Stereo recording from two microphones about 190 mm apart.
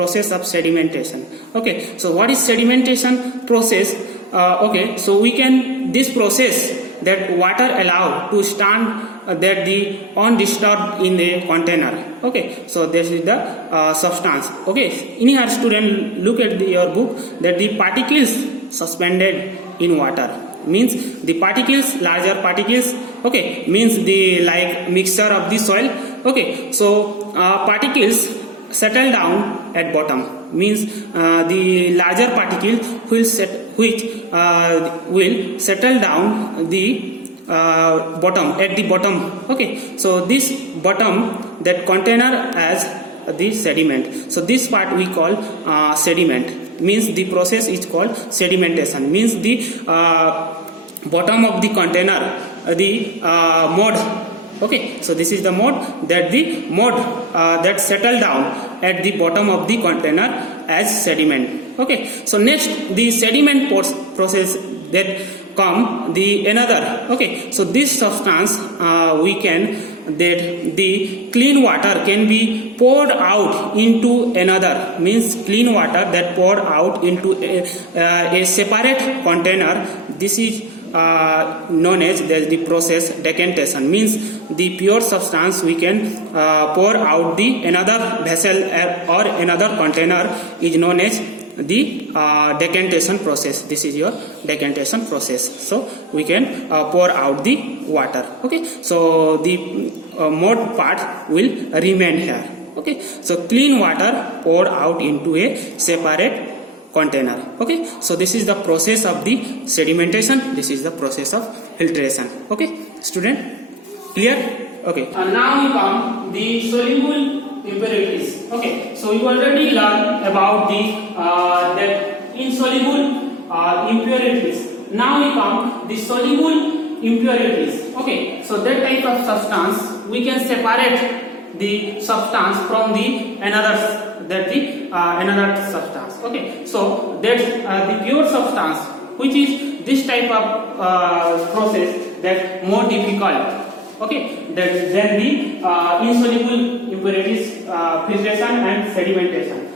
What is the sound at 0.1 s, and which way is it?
A man's voice, 60° right (ahead or behind).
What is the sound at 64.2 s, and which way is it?
A man's voice, 65° right (ahead or behind).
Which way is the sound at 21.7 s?
60° right (ahead or behind).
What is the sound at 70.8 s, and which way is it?
A man's voice, 65° right (ahead or behind).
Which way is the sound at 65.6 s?
65° right (ahead or behind).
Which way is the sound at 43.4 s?
65° right (ahead or behind).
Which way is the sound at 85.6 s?
65° right (ahead or behind).